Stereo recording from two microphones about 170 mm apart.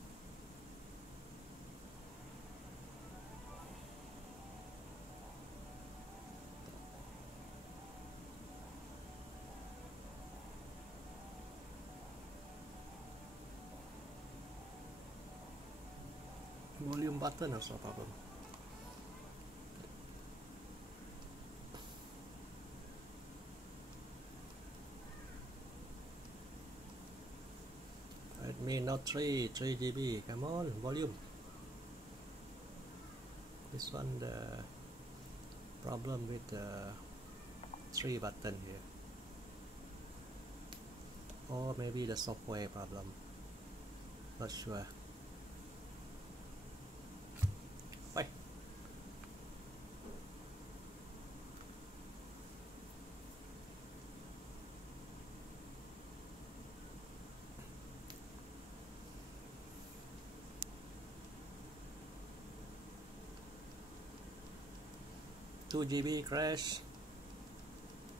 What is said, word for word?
Volume button also a problem. Redmi Note three, three G B, come on, volume. This one the problem with the three button here, or maybe the software problem, not sure. Bye. two G B crash.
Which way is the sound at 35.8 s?
20° right (ahead or behind).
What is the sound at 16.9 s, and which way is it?
Speech, 20° right (ahead or behind).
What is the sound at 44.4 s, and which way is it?
Speech, 20° right (ahead or behind).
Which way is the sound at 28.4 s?
20° right (ahead or behind).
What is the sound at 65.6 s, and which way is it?
Speech, 25° right (ahead or behind).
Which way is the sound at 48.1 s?
20° right (ahead or behind).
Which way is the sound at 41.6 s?
25° right (ahead or behind).